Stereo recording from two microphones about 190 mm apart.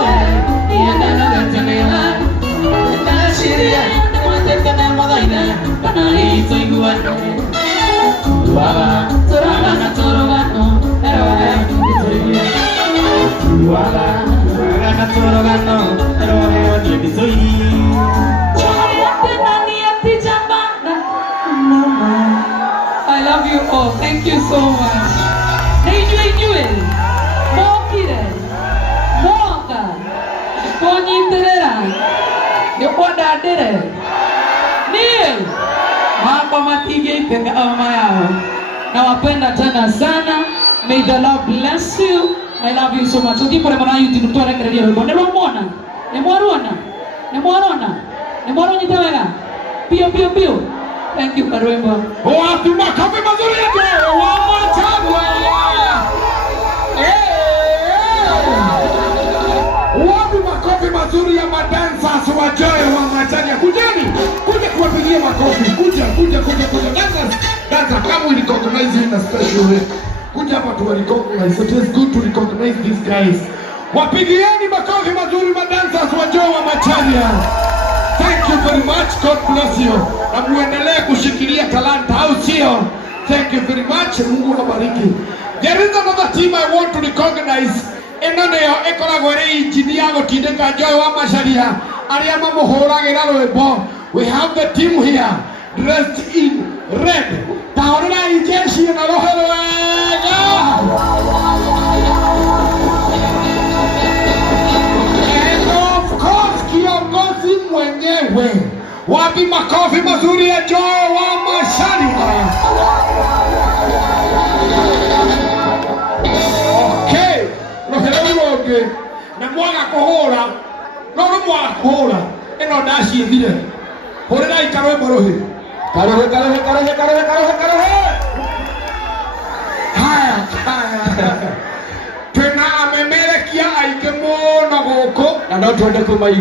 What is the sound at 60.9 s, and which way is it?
Music, 35° right (ahead or behind).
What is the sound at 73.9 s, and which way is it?
Speech, 30° right (ahead or behind).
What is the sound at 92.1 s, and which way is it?
Speech, 20° right (ahead or behind).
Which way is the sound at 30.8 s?
35° right (ahead or behind).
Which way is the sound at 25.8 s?
35° right (ahead or behind).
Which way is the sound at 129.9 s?
30° right (ahead or behind).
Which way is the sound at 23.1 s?
35° right (ahead or behind).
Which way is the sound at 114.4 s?
25° right (ahead or behind).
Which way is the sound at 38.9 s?
35° right (ahead or behind).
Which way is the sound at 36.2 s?
35° right (ahead or behind).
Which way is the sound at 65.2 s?
40° right (ahead or behind).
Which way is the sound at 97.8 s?
25° right (ahead or behind).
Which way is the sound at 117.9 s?
25° right (ahead or behind).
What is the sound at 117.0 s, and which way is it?
Music, 25° right (ahead or behind).